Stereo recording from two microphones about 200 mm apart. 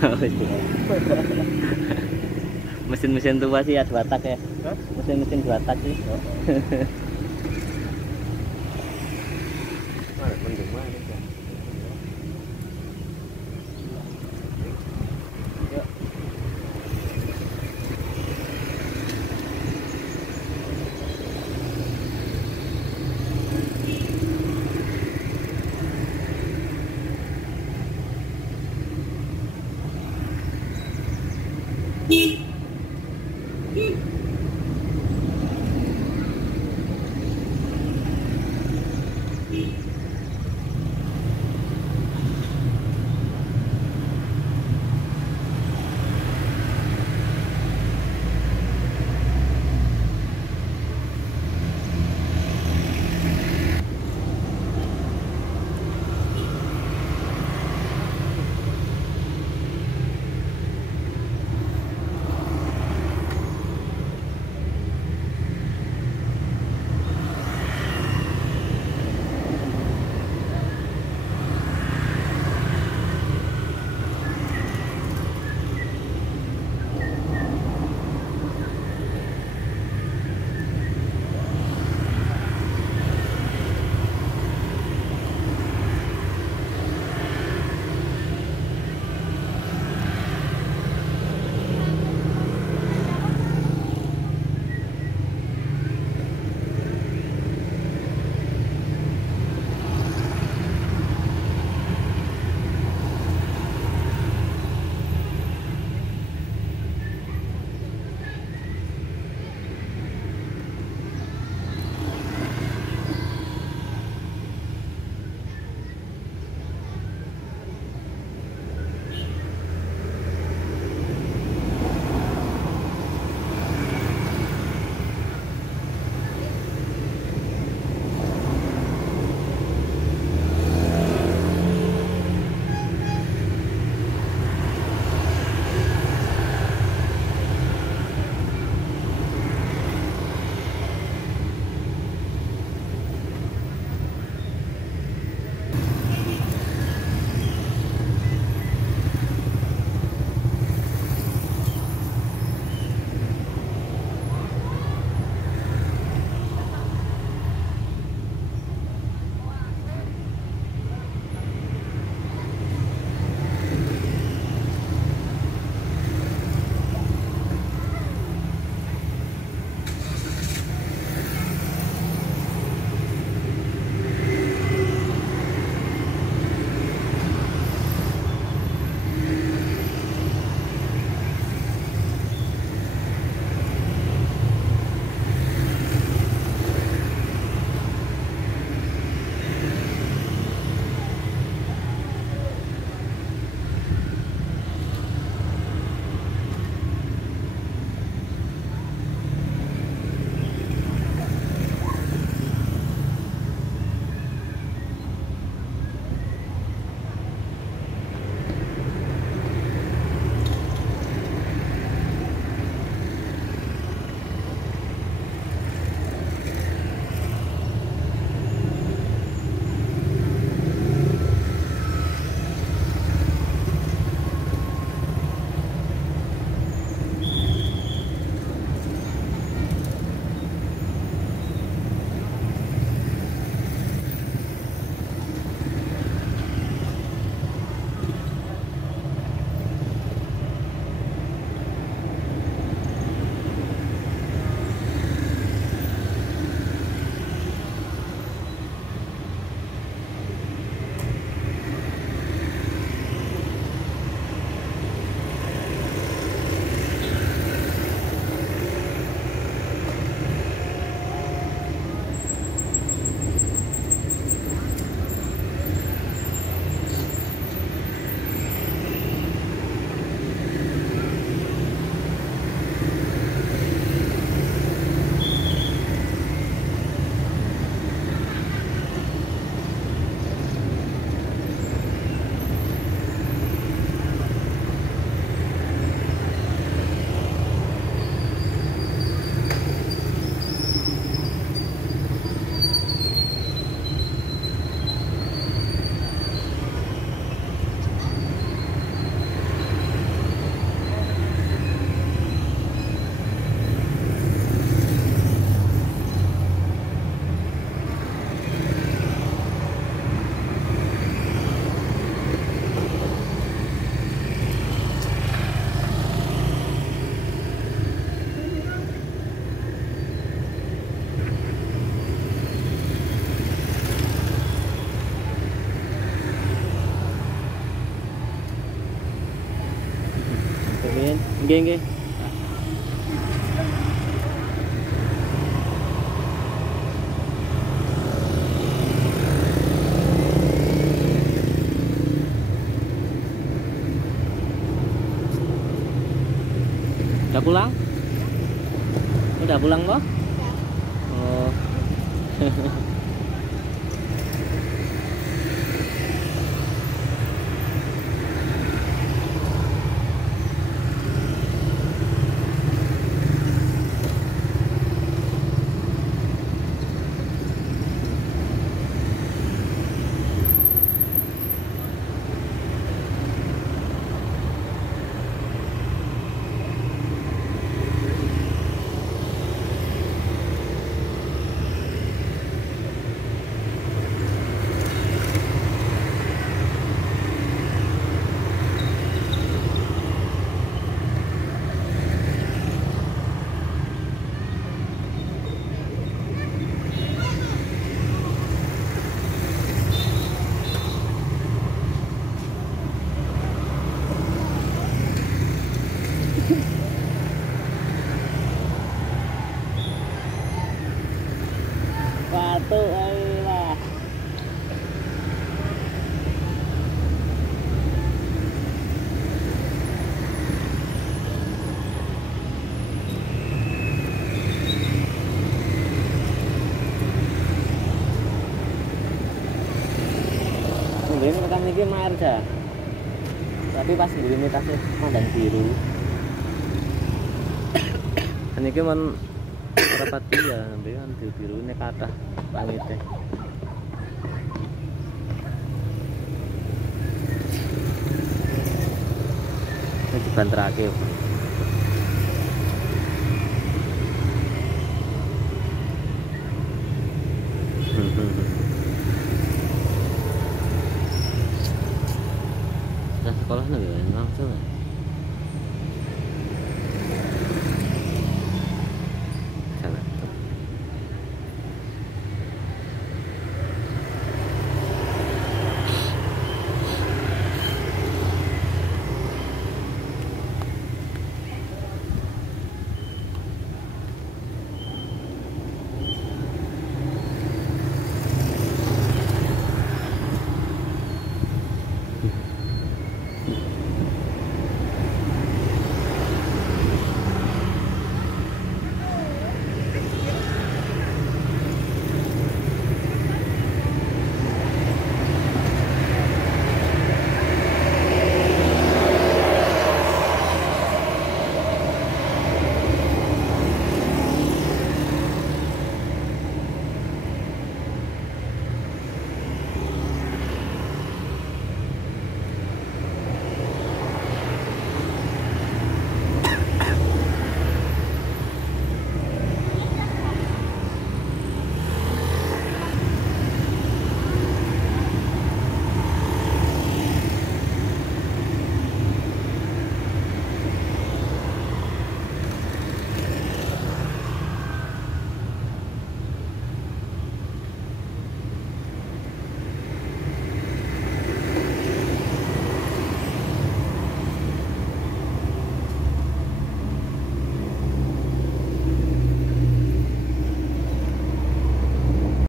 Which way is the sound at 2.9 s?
Centre (ahead or behind).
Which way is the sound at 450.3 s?
15° right (ahead or behind).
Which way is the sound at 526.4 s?
15° right (ahead or behind).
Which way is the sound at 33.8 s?
45° right (ahead or behind).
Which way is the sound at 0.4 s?
45° right (ahead or behind).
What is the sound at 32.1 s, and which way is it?
Vehicle, 30° right (ahead or behind).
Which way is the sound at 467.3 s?
55° left (ahead or behind).